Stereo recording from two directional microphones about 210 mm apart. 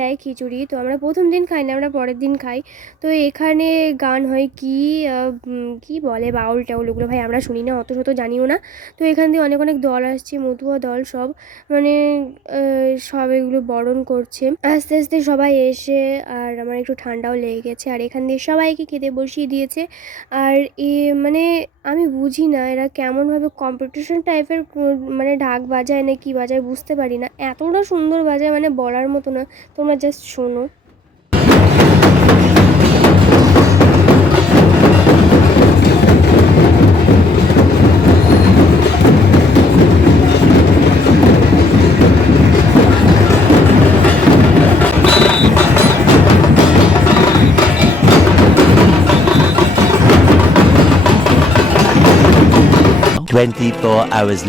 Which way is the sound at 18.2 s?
35° right (ahead or behind).